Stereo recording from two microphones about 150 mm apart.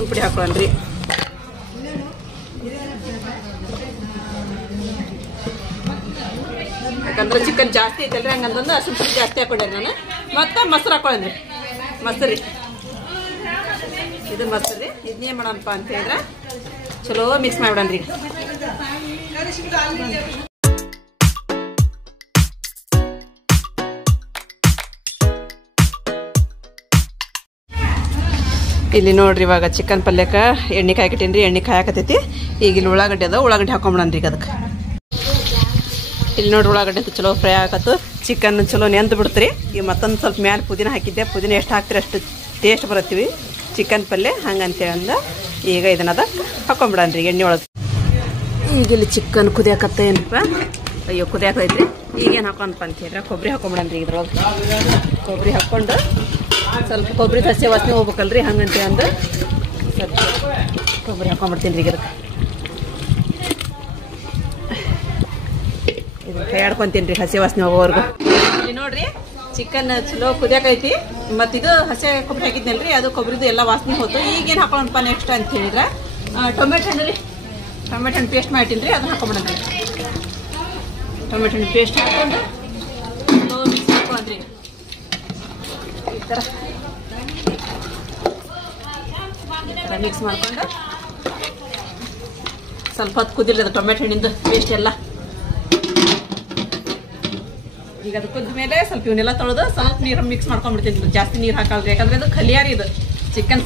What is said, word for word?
ಪುಡಿ ಹಾಕೊಳ್ಳೋಣ್ರಿ. ಯಾಕಂದ್ರೆ ಚಿಕನ್ ಜಾಸ್ತಿ ಐತಲ್ರಿ, ಹಂಗಂತಂದು ಅರ್ಶಿನ ಪುಡಿ ಜಾಸ್ತಿ ಹಾಕೊಂಡೆ ನಾನು. ಮತ್ತು ಮೊಸರು ಹಾಕೊಳ್ಳೋಣ್ರಿ. ಮೊಸರು ಇದು ಮೊಸರು ಇದನ್ನೇ ಮಾಡೋಣಪ್ಪ ಅಂತ ಹೇಳಿದ್ರೆ ಚಲೋ ಮಿಕ್ಸ್ ಮಾಡ್ಬಿಡೋಣ್ರಿ. ಇಲ್ಲಿ ನೋಡ್ರಿ ಇವಾಗ ಚಿಕನ್ ಪಲ್ಯಕ್ಕೆ ಎಣ್ಣೆ ಕಾಯ್ಕಿಟ್ಟೇನಿ ರೀ. ಎಣ್ಣೆ ಕಾಯಕತ್ತೈತಿ. ಈಗ ಇಲ್ಲಿ ಉಳ್ಳಾಗಡ್ಡೆ ಅದ, ಉಳ್ಳಾಗಡ್ಡೆ ಹಾಕೊಂಬಿಡೋಣ್ರಿ ಈಗ ಅದಕ್ಕೆ. ಇಲ್ಲಿ ನೋಡ್ರಿ ಉಳ್ಳಾಗಡ್ಡೆ ಅಂತ ಚಲೋ ಫ್ರೈ ಆಗತ್ತು. ಚಿಕನ್ ಚಲೋ ನೆಂದು ಬಿಡ್ತೀರಿ. ಈಗ ಮತ್ತೊಂದು ಸ್ವಲ್ಪ ಮ್ಯಾಲೆ ಪುದೀನ ಹಾಕಿದ್ದೆ. ಪುದೀನ ಎಷ್ಟು ಹಾಕ್ತೀರಿ ಅಷ್ಟು ಟೇಸ್ಟ್ ಬರತ್ತೀವಿ ಚಿಕನ್ ಪಲ್ಯ ಹಂಗಂತೇಳಿ ಅಂದ ಈಗ ಇದನ್ನ ಅದ ಹಾಕೊಂಬಿಡೋಣ್ರಿ ಎಣ್ಣೆ ಒಳಗೆ. ಈಗ ಇಲ್ಲಿ ಚಿಕನ್ ಕುದಿಯಾಕತ್ತ ಏನಪ್ಪ, ಅಯ್ಯೋ ಕುದಿಯಾಕೈತ್ರಿ. ಈಗೇನು ಹಾಕೊಂಡಪ್ಪ ಅಂತ ಹೇಳಿದ್ರೆ ಕೊಬ್ಬರಿ ಹಾಕೊಂಬಿಡೋಣ್ರಿ. ಇದ್ರೊಳಗೆ ಕೊಬ್ಬರಿ ಹಾಕ್ಕೊಂಡು ಸ್ವಲ್ಪ ಕೊಬ್ಬರಿ ಸಸ್ಯ ವಾಸನೆ ಹೋಗ್ಬೇಕಲ್ರಿ, ಹಂಗಂತೇಳಿ ಅಂದು ಸ್ವಲ್ಪ ಕೊಬ್ಬರಿ ಹಾಕೊಂಡ್ಬಿಡ್ತೀನಿ ರೀ. ಈಗ ಇದಕ್ಕೆ ಕೈ ಆಡ್ಕೊಂತೀನಿ ರೀ ಹಸಿ ವಾಸನೆ ಹೋಗೋವರೆಗೂ. ಇಲ್ಲಿ ನೋಡ್ರಿ ಚಿಕನ್ ಚಲೋ ಕುದಿಯಾಕೈತಿ. ಮತ್ತು ಇದು ಹಸಿ ಕೊಬ್ಬರಿ ಹಾಕಿದ್ನಲ್ರಿ, ಅದು ಕೊಬ್ಬರಿದು ಎಲ್ಲ ವಾಸನೆ ಹೋಯ್ತು. ಈಗೇನು ಹಾಕೊಳ್ಳೋಣಪ್ಪ ನೆಕ್ಸ್ಟ್ ಅಂತ ಹೇಳಿದ್ರೆ ಟೊಮೆಟೊ ಹಣ್ಣು ರೀ. ಟೊಮೆಟೊ ಹಣ್ಣು ಪೇಸ್ಟ್ ಮಾಡಿಟ್ಟಿನಿ ರೀ, ಅದನ್ನ ಹಾಕೊಂಬಿಡೋಣ್ರಿ. ಟೊಮೆಟೊ ಹಣ್ಣು ಪೇಸ್ಟ್ ಹಾಕೊಂಡು ಚಲೋ ಮಿಕ್ಸ್ ಹಾಕೊಂಡ್ರಿ ಈ ಥರ ಮಿಕ್ಸ್ ಮಾಡ್ಕೊಂಡು ಸ್ವಲ್ಪ ಹೊತ್ತು ಕುದಿರ್ಲಿ ಅದು ಟೊಮೆಟೊ ಹಣ್ಣಿಂದು ಪೇಸ್ಟ್ ಎಲ್ಲ. ಈಗ ಅದು ಕುದ್ದ ಮೇಲೆ ಸ್ವಲ್ಪ ಇವನ್ನೆಲ್ಲ ತೊಳೆದು ಸ್ವಲ್ಪ ನೀರು ಮಿಕ್ಸ್ ಮಾಡ್ಕೊಂಡ್ಬಿಡ್ತೀನಿ. ಜಾಸ್ತಿ ನೀರು ಹಾಕಲ್ರಿ, ಯಾಕಂದ್ರೆ ಅದು ಖಲಿಯಾರಿ ಇದು ಚಿಕನ್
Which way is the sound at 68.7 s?
5° left (ahead or behind).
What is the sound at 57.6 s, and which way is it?
Speech, 25° right (ahead or behind).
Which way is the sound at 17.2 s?
20° left (ahead or behind).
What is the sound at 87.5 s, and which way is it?
Stir, 10° left (ahead or behind).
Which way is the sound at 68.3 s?
10° right (ahead or behind).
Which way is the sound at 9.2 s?
30° left (ahead or behind).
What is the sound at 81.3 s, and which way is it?
Speech, 40° left (ahead or behind).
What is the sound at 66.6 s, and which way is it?
Speech, 15° right (ahead or behind).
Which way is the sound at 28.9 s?
5° left (ahead or behind).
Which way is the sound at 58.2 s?
10° right (ahead or behind).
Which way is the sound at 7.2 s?
20° left (ahead or behind).